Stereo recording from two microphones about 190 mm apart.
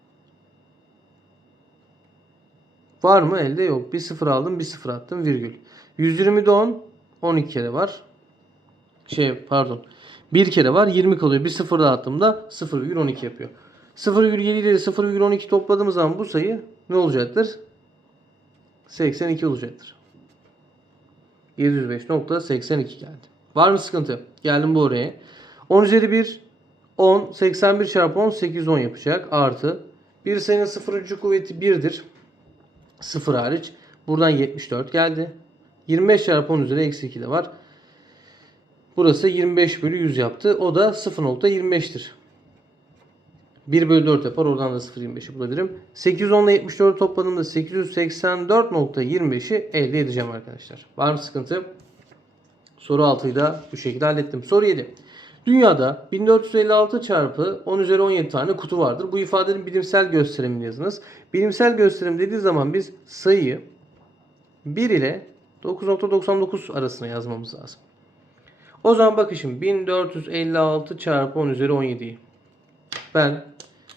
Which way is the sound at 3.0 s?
20° right (ahead or behind).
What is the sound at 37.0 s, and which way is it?
Speech, 20° right (ahead or behind).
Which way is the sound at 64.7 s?
15° right (ahead or behind).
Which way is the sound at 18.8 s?
20° right (ahead or behind).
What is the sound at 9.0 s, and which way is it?
Speech, 25° right (ahead or behind).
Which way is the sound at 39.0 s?
25° right (ahead or behind).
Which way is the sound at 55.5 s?
25° right (ahead or behind).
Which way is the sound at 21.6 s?
20° right (ahead or behind).